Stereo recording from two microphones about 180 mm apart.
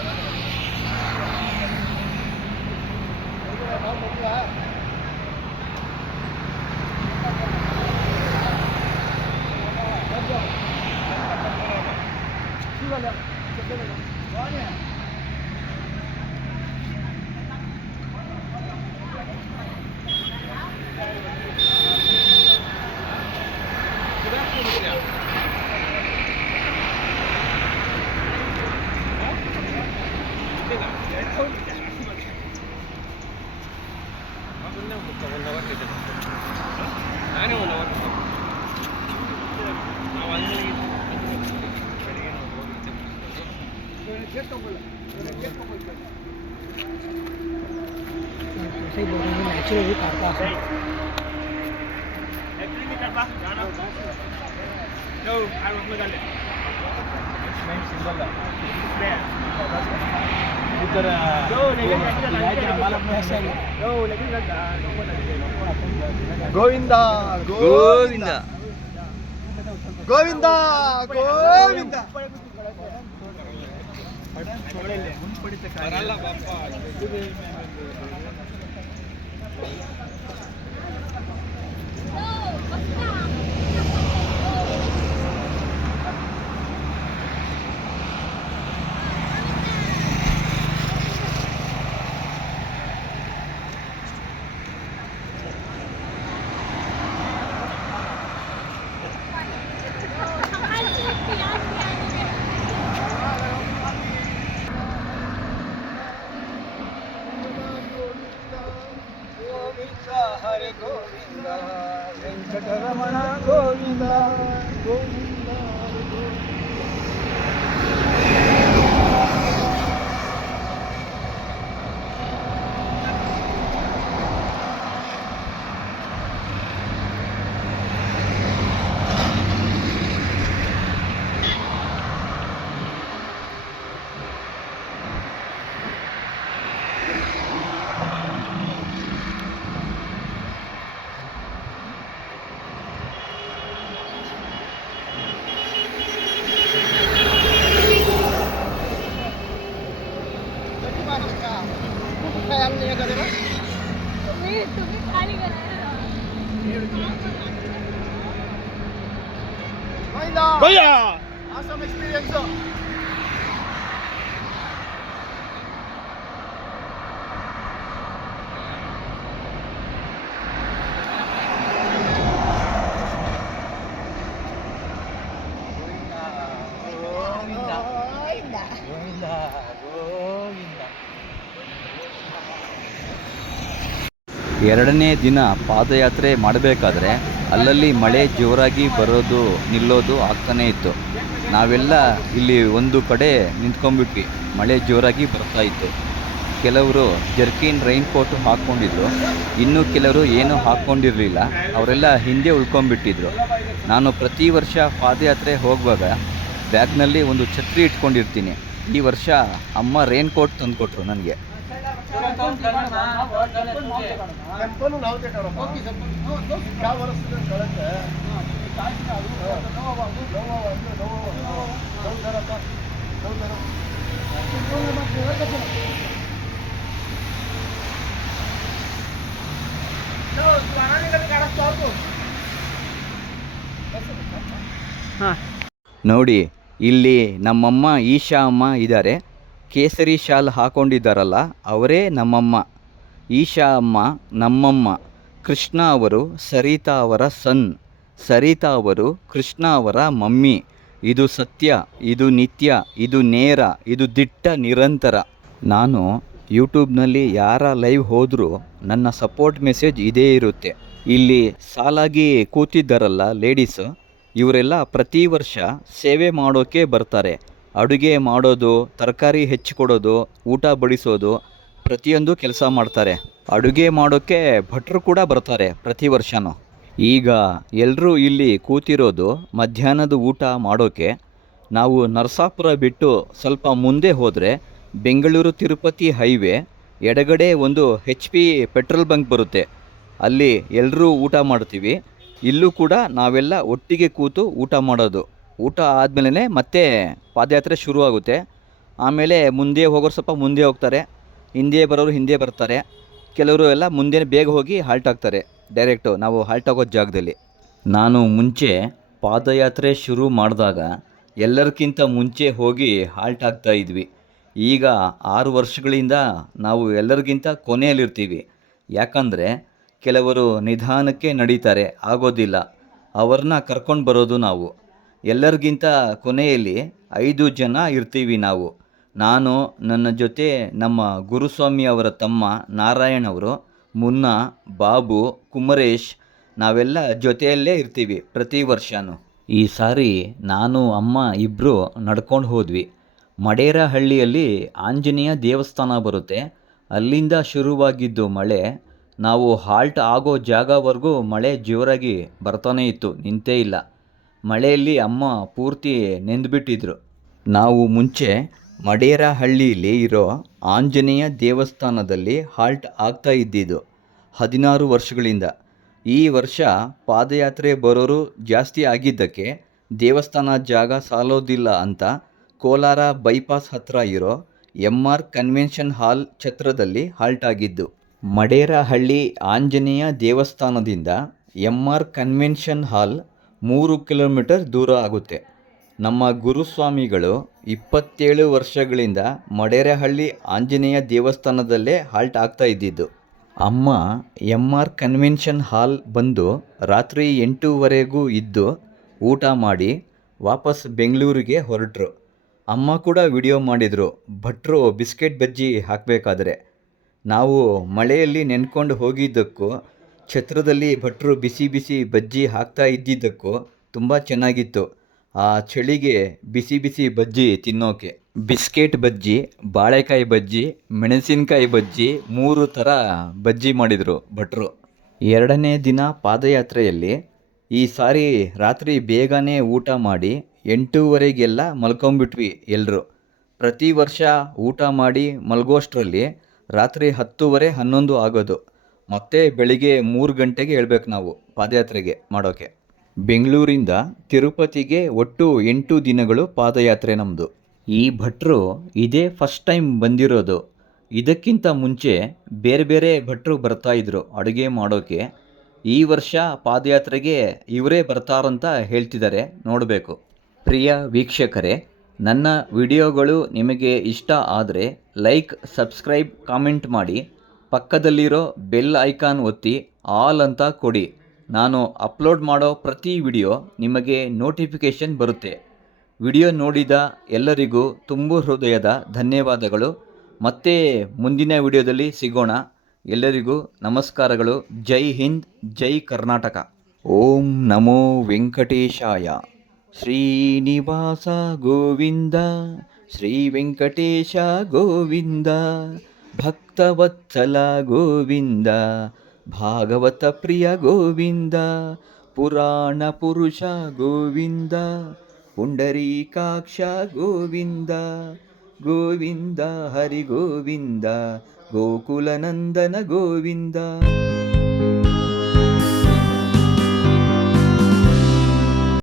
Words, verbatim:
Naturally काटता है actually काटता जाना जो आई वाज में डाले मेन सिंबल है इधर जो लेकिन हमारा पैसा जो लेकिन गोविंदा गोविंदा गोविंदा गोविंदा बराला बाप्पा हरे गोविंदा वेंकटरमण गोविंदा गोविंदा भैया awesome experience ಎರಡನೇ ದಿನ ಪಾದಯಾತ್ರೆ ಮಾಡಬೇಕಾದ್ರೆ ಅಲ್ಲಲ್ಲಿ ಮಳೆ ಜೋರಾಗಿ ಬರೋದು ನಿಲ್ಲೋದು ಆಗ್ತಾನೇ ಇತ್ತು. ನಾವೆಲ್ಲ ಇಲ್ಲಿ ಒಂದು ಕಡೆ ನಿಂತ್ಕೊಂಡ್ಬಿಟ್ವಿ. ಮಳೆ ಜೋರಾಗಿ ಬರ್ತಾ ಇತ್ತು. ಕೆಲವರು ಜರ್ಕಿನ್ ರೈನ್ ಕೋಟ್ ಹಾಕ್ಕೊಂಡಿದ್ರು, ಇನ್ನೂ ಕೆಲವರು ಏನೂ ಹಾಕ್ಕೊಂಡಿರಲಿಲ್ಲ. ಅವರೆಲ್ಲ ಹಿಂದೆ ಉಳ್ಕೊಂಡ್ಬಿಟ್ಟಿದ್ರು. ನಾನು ಪ್ರತಿ ವರ್ಷ ಪಾದಯಾತ್ರೆ ಹೋಗುವಾಗ ಬ್ಯಾಗ್ನಲ್ಲಿ ಒಂದು ಛತ್ರಿ ಇಟ್ಕೊಂಡಿರ್ತೀನಿ. ಈ ವರ್ಷ ಅಮ್ಮ ರೈನ್ ಕೋಟ್ ತಂದುಕೊಟ್ರು ನನಗೆ. ನೋಡಿ, ಇಲ್ಲಿ ನಮ್ಮಮ್ಮ ಈಶಾ ಅಮ್ಮ ಇದ್ದಾರೆ. ಕೇಸರಿ ಶಾಲ್ ಹಾಕೊಂಡಿದ್ದಾರಲ್ಲ, ಅವರೇ ನಮ್ಮಮ್ಮ. ಈಶಾ ಅಮ್ಮ ನಮ್ಮಮ್ಮ. ಕೃಷ್ಣ ಅವರು ಸರಿತಾ ಅವರ ಸನ್. ಸರಿತಾ ಅವರು ಕೃಷ್ಣ ಅವರ ಮಮ್ಮಿ. ಇದು ಸತ್ಯ, ಇದು ನಿತ್ಯ, ಇದು ನೇರ, ಇದು ದಿಟ್ಟ ನಿರಂತರ. ನಾನು ಯೂಟ್ಯೂಬ್ನಲ್ಲಿ ಯಾರ ಲೈವ್ ಹೋದರೂ ನನ್ನ ಸಪೋರ್ಟ್ ಮೆಸೇಜ್ ಇದೇ ಇರುತ್ತೆ. ಇಲ್ಲಿ ಸಾಲಾಗಿ ಕೂತಿದ್ದಾರಲ್ಲ ಲೇಡೀಸು, ಇವರೆಲ್ಲ ಪ್ರತಿ ವರ್ಷ ಸೇವೆ ಮಾಡೋಕ್ಕೆ ಬರ್ತಾರೆ. ಅಡುಗೆ ಮಾಡೋದು, ತರಕಾರಿ ಹೆಚ್ಚಿಕೊಡೋದು, ಊಟ ಬಡಿಸೋದು, ಪ್ರತಿಯೊಂದು ಕೆಲಸ ಮಾಡ್ತಾರೆ. ಅಡುಗೆ ಮಾಡೋಕ್ಕೆ ಭಟ್ರು ಕೂಡ ಬರ್ತಾರೆ ಪ್ರತಿ ವರ್ಷವೂ. ಈಗ ಎಲ್ಲರೂ ಇಲ್ಲಿ ಕೂತಿರೋದು ಮಧ್ಯಾಹ್ನದ ಊಟ ಮಾಡೋಕ್ಕೆ. ನಾವು ನರಸಾಪುರ ಬಿಟ್ಟು ಸ್ವಲ್ಪ ಮುಂದೆ ಹೋದರೆ ಬೆಂಗಳೂರು ತಿರುಪತಿ ಹೈವೇ ಎಡಗಡೆ ಒಂದು ಹೆಚ್ ಪಿ ಪೆಟ್ರೋಲ್ ಬಂಕ್ ಬರುತ್ತೆ. ಅಲ್ಲಿ ಎಲ್ಲರೂ ಊಟ ಮಾಡ್ತೀವಿ. ಇಲ್ಲೂ ಕೂಡ ನಾವೆಲ್ಲ ಒಟ್ಟಿಗೆ ಕೂತು ಊಟ ಮಾಡೋದು. ಊಟ ಆದಮೇಲೆ ಮತ್ತೆ ಪಾದಯಾತ್ರೆ ಶುರುವಾಗುತ್ತೆ. ಆಮೇಲೆ ಮುಂದೆ ಹೋಗೋರು ಸ್ವಲ್ಪ ಮುಂದೆ ಹೋಗ್ತಾರೆ, ಹಿಂದೆ ಬರೋರು ಹಿಂದೆ ಬರ್ತಾರೆ. ಕೆಲವರು ಎಲ್ಲ ಮುಂದೆ ಬೇಗ ಹೋಗಿ ಹಾಲ್ಟ್ ಆಗ್ತಾರೆ ಡೈರೆಕ್ಟು ನಾವು ಹಾಲ್ಟ್ ಆಗೋದು ಜಾಗದಲ್ಲಿ. ನಾನು ಮುಂಚೆ ಪಾದಯಾತ್ರೆ ಶುರು ಮಾಡಿದಾಗ ಎಲ್ಲರಿಗಿಂತ ಮುಂಚೆ ಹೋಗಿ ಹಾಲ್ಟ್ ಆಗ್ತಾ ಇದ್ವಿ. ಈಗ ಆರು ವರ್ಷಗಳಿಂದ ನಾವು ಎಲ್ಲರಿಗಿಂತ ಕೊನೆಯಲ್ಲಿರ್ತೀವಿ. ಯಾಕಂದರೆ ಕೆಲವರು ನಿಧಾನಕ್ಕೆ ನಡೀತಾರೆ, ಆಗೋದಿಲ್ಲ, ಅವ್ರನ್ನ ಕರ್ಕೊಂಡು ಬರೋದು ನಾವು. ಎಲ್ಲರಿಗಿಂತ ಕೊನೆಯಲ್ಲಿ ಐದು ಜನ ಇರ್ತೀವಿ ನಾವು. ನಾನು, ನನ್ನ ಜೊತೆ ನಮ್ಮ ಗುರುಸ್ವಾಮಿ ಅವರ ತಮ್ಮ ನಾರಾಯಣ್ ಅವರು, ಮುನ್ನಾ, ಬಾಬು, ಕುಮರೇಶ್, ನಾವೆಲ್ಲ ಜೊತೆಯಲ್ಲೇ ಇರ್ತೀವಿ ಪ್ರತಿ ವರ್ಷವೂ. ಈ ಸಾರಿ ನಾನು ಅಮ್ಮ ಇಬ್ಬರು ನಡ್ಕೊಂಡು ಹೋದ್ವಿ. ಮಡೇರಹಳ್ಳಿಯಲ್ಲಿ ಆಂಜನೇಯ ದೇವಸ್ಥಾನ ಬರುತ್ತೆ. ಅಲ್ಲಿಂದ ಶುರುವಾಗಿದ್ದು ಮಳೆ. ನಾವು ಹಾಲ್ಟ್ ಆಗೋ ಜಾಗವರೆಗೂ ಮಳೆ ಜೋರಾಗಿ ಬರ್ತಾನೇ ಇತ್ತು, ನಿಂತೇ ಇಲ್ಲ. ಮಳೆಯಲ್ಲಿ ಅಮ್ಮ ಪೂರ್ತಿ ನೆಂದುಬಿಟ್ಟಿದ್ರು. ನಾವು ಮುಂಚೆ ಮಡೇರಹಳ್ಳಿಯಲ್ಲಿ ಇರೋ ಆಂಜನೇಯ ದೇವಸ್ಥಾನದಲ್ಲಿ ಹಾಲ್ಟ್ ಆಗ್ತಾ ಇದ್ದಿದ್ದು ಹದಿನಾರು ವರ್ಷಗಳಿಂದ. ಈ ವರ್ಷ ಪಾದಯಾತ್ರೆ ಬರೋರು ಜಾಸ್ತಿ ಆಗಿದ್ದಕ್ಕೆ ದೇವಸ್ಥಾನ ಜಾಗ ಸಾಲೋದಿಲ್ಲ ಅಂತ ಕೋಲಾರ ಬೈಪಾಸ್ ಹತ್ತಿರ ಇರೋ M R convention hall ಛತ್ರದಲ್ಲಿ halt ಆಗಿದ್ದು. ಮಡೇರಹಳ್ಳಿ ಆಂಜನೇಯ ದೇವಸ್ಥಾನದಿಂದ ಎಮ್ ಆರ್ ಕನ್ವೆನ್ಷನ್ ಹಾಲ್ ಮೂರು ಕಿಲೋಮೀಟರ್ ದೂರ ಆಗುತ್ತೆ. ನಮ್ಮ ಗುರುಸ್ವಾಮಿಗಳು ಇಪ್ಪತ್ತೇಳು ವರ್ಷಗಳಿಂದ ಮಡೇರಹಳ್ಳಿ ಆಂಜನೇಯ ದೇವಸ್ಥಾನದಲ್ಲೇ ಹಾಲ್ಟ್ ಆಗ್ತಾ ಇದ್ದಿದ್ದು. ಅಮ್ಮ ಎಮ್ ಆರ್ ಕನ್ವೆನ್ಷನ್ ಹಾಲ್ ಬಂದು ರಾತ್ರಿ ಎಂಟೂವರೆಗೂ ಇದ್ದು ಊಟ ಮಾಡಿ ವಾಪಸ್ ಬೆಂಗಳೂರಿಗೆ ಹೊರಟರು. ಅಮ್ಮ ಕೂಡ ವಿಡಿಯೋ ಮಾಡಿದರು ಭಟ್ರು ಬಿಸ್ಕೆಟ್ ಬಜ್ಜಿ ಹಾಕಬೇಕಾದ್ರೆ. ನಾವು ಮಳೆಯಲ್ಲಿ ನೆನ್ಕೊಂಡು ಹೋಗಿದ್ದಕ್ಕೂ ಛತ್ರದಲ್ಲಿ ಭಟ್ರು ಬಿಸಿ ಬಿಸಿ ಬಜ್ಜಿ ಹಾಕ್ತಾ ಇದ್ದಿದ್ದಕ್ಕೂ ತುಂಬ ಚೆನ್ನಾಗಿತ್ತು. ಆ ಚಳಿಗೆ ಬಿಸಿ ಬಿಸಿ ಬಜ್ಜಿ ತಿನ್ನೋಕೆ. ಬಿಸ್ಕೆಟ್ ಬಜ್ಜಿ, ಬಾಳೆಕಾಯಿ ಬಜ್ಜಿ, ಮೆಣಸಿನಕಾಯಿ ಬಜ್ಜಿ, ಮೂರು ಥರ ಬಜ್ಜಿ ಮಾಡಿದರು ಭಟ್ರು. ಎರಡನೇ ದಿನ ಪಾದಯಾತ್ರೆಯಲ್ಲಿ ಈ ಸಾರಿ ರಾತ್ರಿ ಬೇಗನೆ ಊಟ ಮಾಡಿ ಎಂಟೂವರೆಗೆಲ್ಲ ಮಲ್ಕೊಂಬಿಟ್ವಿ ಎಲ್ಲರೂ. ಪ್ರತಿ ವರ್ಷ ಊಟ ಮಾಡಿ ಮಲಗೋಷ್ಟರಲ್ಲಿ ರಾತ್ರಿ ಹತ್ತುವರೆ ಹನ್ನೊಂದು ಆಗೋದು. ಮತ್ತೆ ಬೆಳಿಗ್ಗೆ ಮೂರು ಗಂಟೆಗೆ ಹೇಳ್ಬೇಕು ನಾವು ಪಾದಯಾತ್ರೆಗೆ ಮಾಡೋಕ್ಕೆ. ಬೆಂಗಳೂರಿಂದ ತಿರುಪತಿಗೆ ಒಟ್ಟು ಎಂಟು ದಿನಗಳು ಪಾದಯಾತ್ರೆ ನಮ್ಮದು. ಈ ಭಟ್ರು ಇದೇ ಫಸ್ಟ್ ಟೈಮ್ ಬಂದಿರೋದು. ಇದಕ್ಕಿಂತ ಮುಂಚೆ ಬೇರೆ ಬೇರೆ ಭಟ್ರು ಬರ್ತಾಯಿದ್ರು ಅಡುಗೆ ಮಾಡೋಕ್ಕೆ. ಈ ವರ್ಷ ಪಾದಯಾತ್ರೆಗೆ ಇವರೇ ಬರ್ತಾರಂತ ಹೇಳ್ತಿದ್ದಾರೆ, ನೋಡಬೇಕು. ಪ್ರಿಯ ವೀಕ್ಷಕರೇ, ನನ್ನ ವಿಡಿಯೋಗಳು ನಿಮಗೆ ಇಷ್ಟ ಆದರೆ ಲೈಕ್, ಸಬ್ಸ್ಕ್ರೈಬ್, ಕಾಮೆಂಟ್ ಮಾಡಿ. ಪಕ್ಕದಲ್ಲಿರೋ ಬೆಲ್ ಐಕಾನ್ ಒತ್ತಿ ಆಲ್ ಅಂತ ಕೊಡಿ. ನಾನು ಅಪ್ಲೋಡ್ ಮಾಡೋ ಪ್ರತಿ ವಿಡಿಯೋ ನಿಮಗೆ ನೋಟಿಫಿಕೇಷನ್ ಬರುತ್ತೆ. ವಿಡಿಯೋ ನೋಡಿದ ಎಲ್ಲರಿಗೂ ತುಂಬ ಹೃದಯದ ಧನ್ಯವಾದಗಳು. ಮತ್ತೆ ಮುಂದಿನ ವಿಡಿಯೋದಲ್ಲಿ ಸಿಗೋಣ. ಎಲ್ಲರಿಗೂ ನಮಸ್ಕಾರಗಳು. ಜೈ ಹಿಂದ್, ಜೈ ಕರ್ನಾಟಕ. ಓಂ ನಮೋ ವೆಂಕಟೇಶಾಯ. ಶ್ರೀನಿವಾಸ ಗೋವಿಂದ, ಶ್ರೀ ವೆಂಕಟೇಶ ಗೋವಿಂದ, ಭಕ್ತವತ್ಸಲ ಗೋವಿಂದ, ಭಾಗವತ ಪ್ರಿಯ ಗೋವಿಂದ, ಪುರಾಣ ಪುರುಷ ಗೋವಿಂದ, ಪುಂಡರೀಕಾಕ್ಷ ಗೋವಿಂದ, ಗೋವಿಂದ ಹರಿ ಗೋವಿಂದ, ಗೋಕುಲನಂದನ ಗೋವಿಂದ.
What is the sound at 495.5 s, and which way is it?
Mantra, 40° right (ahead or behind).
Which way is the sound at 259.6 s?
45° right (ahead or behind).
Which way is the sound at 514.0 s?
Centre (ahead or behind).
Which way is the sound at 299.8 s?
45° right (ahead or behind).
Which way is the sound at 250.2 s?
40° right (ahead or behind).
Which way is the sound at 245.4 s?
55° right (ahead or behind).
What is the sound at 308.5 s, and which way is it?
Speech, 45° right (ahead or behind).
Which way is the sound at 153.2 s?
55° right (ahead or behind).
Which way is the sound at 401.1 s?
40° right (ahead or behind).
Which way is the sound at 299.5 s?
35° right (ahead or behind).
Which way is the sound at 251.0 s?
55° right (ahead or behind).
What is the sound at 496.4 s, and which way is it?
Speech, 50° right (ahead or behind).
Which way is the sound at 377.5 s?
40° right (ahead or behind).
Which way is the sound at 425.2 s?
40° right (ahead or behind).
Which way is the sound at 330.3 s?
45° right (ahead or behind).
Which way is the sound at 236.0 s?
50° right (ahead or behind).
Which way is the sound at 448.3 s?
35° right (ahead or behind).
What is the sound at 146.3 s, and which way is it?
Vehicle, 20° right (ahead or behind).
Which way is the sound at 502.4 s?
40° right (ahead or behind).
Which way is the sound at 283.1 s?
45° right (ahead or behind).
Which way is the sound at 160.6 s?
50° right (ahead or behind).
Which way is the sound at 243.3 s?
50° right (ahead or behind).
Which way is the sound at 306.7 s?
45° right (ahead or behind).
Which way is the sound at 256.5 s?
45° right (ahead or behind).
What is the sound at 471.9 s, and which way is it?
Speech, 35° right (ahead or behind).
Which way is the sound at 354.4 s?
35° right (ahead or behind).